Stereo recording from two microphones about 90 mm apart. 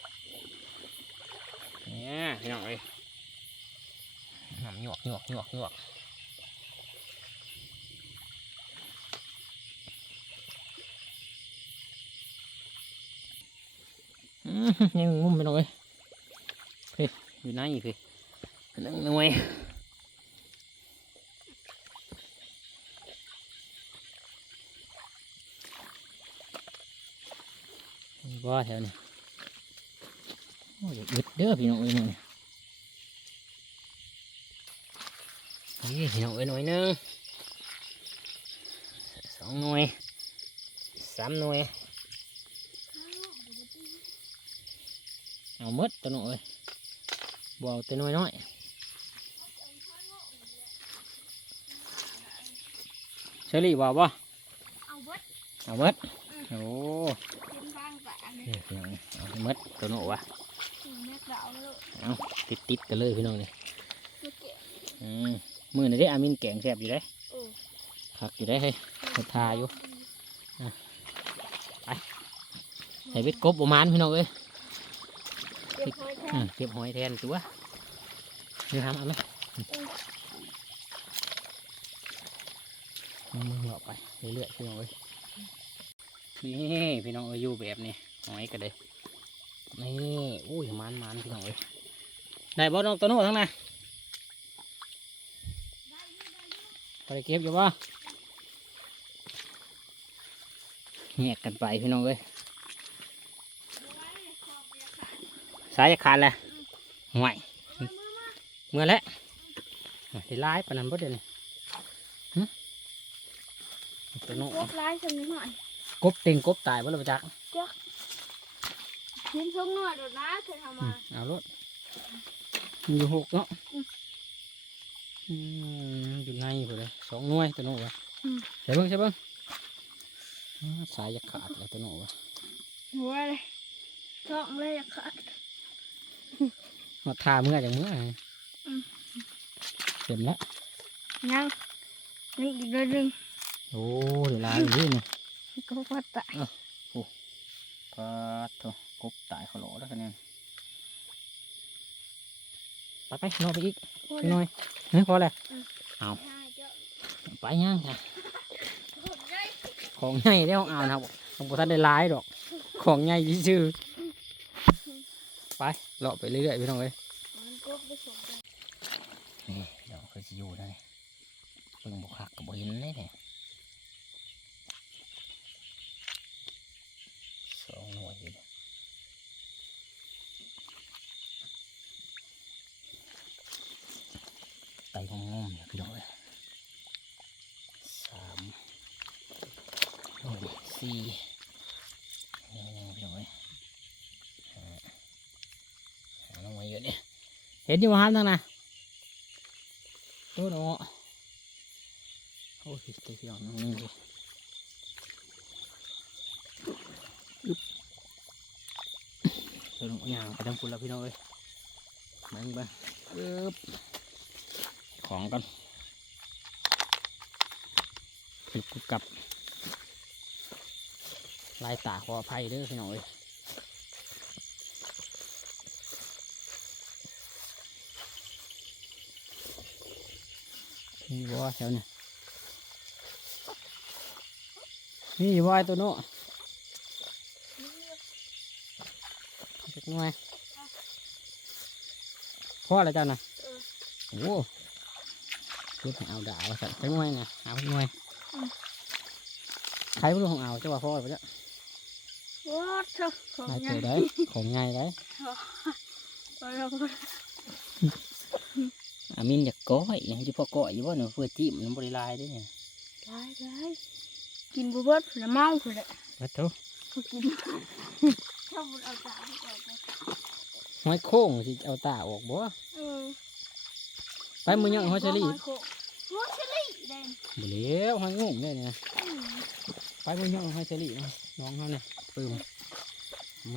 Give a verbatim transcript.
เนี่ยพี่น้องเลยน้ำหยวกหยวกหยวกหยวกยังงุ่มไปเลยเฮ้ยอยู่ไหนพี่นั่งหน่วยว่าแถวนี้โอ้ยอึดเด้อพี่น้องเอ้ยนี่นี่พี่น้องเอ้ยหน่วยนึงสองหน่วยสามหน่วยเอาหมดตัวหน่อยบ่เอาตัวน้อยน้อยเชอรี่บ่บ่เอาหมดเอาหมดโอ้เอาหมดตัวหน่อยวะเอาติดติดกันเลยพี่น้องนี่มือนี่ได้อามินแกงแซ่บอยู่ได้ผักอยู่ได้เฮ้ยทาอยู่ไปใส่เบ็ดกบประมาณพี่น้องเอ้ยเก็บหอยแทนตัวเดี๋ยวทำเอาไหมมือเหลาะไปเรื่อยๆพี่น้องเอ้ยนี่พี่น้องเอ้ยอยู่แบบนี้หอยกันเลยนี่อุ้ยมันมันพี่น้องเอ้ยได้บอสน้องตัวโน่ทั้งนั้นไปเก็บอยู่ป่ะแยกกันไปพี่น้องเอ้ยสายจะขาดเลยห่วยเมื่อแล้วที่ไล่ปนันบ่เด่นตัวโน่กบไล่ชมนิดหน่อยกบเต็งกบตายบ่เลยจักจ้ะทิ้งช่วงหน่อยโดดน้าเคยทำมาเอารถอยู่หกเนาะอยู่ในพอเลยสองหน่วยตัวโน่วะใช่บ้างใช่บ้างสายจะขาดเลยตัวโน่วะหัวเลยท้องเลยจะขาดมาทาเมื่อจากเมื่อเต็มแล้วยังนี่อีกเดือนหนึ่งโอ้เดี๋ยวลาอยู่นี่นี่ก็พัดตายโอ้พัดโถกบตายเขาหล่อแล้วกันเนี่ยไปไปนอนไปอีกไปหน่อยเฮ้ยพอแล้วเอาไปย่างค่ะของใหญ่ได้ของอ่านครับของท่านได้ร้ายดอกของใหญ่ชื่อไปเลาะไปเรื่อยๆพี่น้องเอ้ยนี่เดี๋ยวเคยจะอยู่ได้เพิ่งบุกหักกับบุหินเลยเนี่ยสองหน่วยอยู่ไต่งงมเนี่ยพี่น้องเอ้ยสามหน่วยสี่นี่พี่น้องเอ้ยลงมาเยอะเนี่ยเห็นอยู่หันทางน่ะตัวหนูโอ้ยตัวที่หลังนี่ดิอึ๊บตัวหนูย่างไปทางคุณแล้วพี่น้องเอ้ยบังบังอึ๊บของกันผิดกับลายตาขออภัยเด้อพี่น้องเอ้ยนี่ว่าแถวนี้นี่ว่าตัวโน่เล็กน้อยพ่ออะไรเจ้าน่ะโอ้ลูกของเอาด่าว่าสัตว์เล็กน้อยไงเอาเล็กน้อยใครไม่รู้ของเอาเจ้าว่าพ่อไปจ้ะของใหญ่ได้ของใหญ่ได้อามินอยากก้อยยังจะพอก้อยอยู่ว่าหนูเพื่อจิ้มน้ำบริลายได้เนี่ยลายลายกินบุบเบิ้ลผลไม้ผลอะไรวัดทุกกินชอบเอาตาออกห้อยโค้งสิเอาตาออกบ่ไปมือยังห้อยเชลี่ห้อยเชลี่เด่นเดี๋ยวห้อยงงเนี่ยไปมือยังห้อยเชลี่น้องเขาเนี่ยปืน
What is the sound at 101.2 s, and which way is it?
Speech, 15° right (ahead or behind).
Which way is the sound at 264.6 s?
20° left (ahead or behind).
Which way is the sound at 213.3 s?
75° left (ahead or behind).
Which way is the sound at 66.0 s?
45° right (ahead or behind).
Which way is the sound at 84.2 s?
50° right (ahead or behind).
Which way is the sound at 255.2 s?
15° left (ahead or behind).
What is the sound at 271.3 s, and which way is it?
Speech, 90° left.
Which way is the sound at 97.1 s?
55° right (ahead or behind).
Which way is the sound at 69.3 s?
90° right.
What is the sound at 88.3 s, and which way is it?
Speech, 15° right (ahead or behind).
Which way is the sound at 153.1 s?
20° right (ahead or behind).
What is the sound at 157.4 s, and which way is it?
Speech, 60° right (ahead or behind).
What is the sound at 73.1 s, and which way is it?
Speech, 90° right.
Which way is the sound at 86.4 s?
20° right (ahead or behind).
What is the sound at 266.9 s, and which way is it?
Speech, 5° right (ahead or behind).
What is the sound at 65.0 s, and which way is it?
Speech, 65° right (ahead or behind).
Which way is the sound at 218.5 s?
50° left (ahead or behind).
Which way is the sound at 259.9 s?
65° left (ahead or behind).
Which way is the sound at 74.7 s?
35° right (ahead or behind).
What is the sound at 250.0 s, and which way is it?
Speech, 45° left (ahead or behind).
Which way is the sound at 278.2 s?
80° left.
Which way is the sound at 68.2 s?
90° right.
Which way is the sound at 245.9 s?
55° left (ahead or behind).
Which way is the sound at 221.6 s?
45° left (ahead or behind).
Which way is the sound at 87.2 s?
5° right (ahead or behind).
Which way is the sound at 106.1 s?
35° right (ahead or behind).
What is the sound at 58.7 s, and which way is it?
Speech, 30° right (ahead or behind).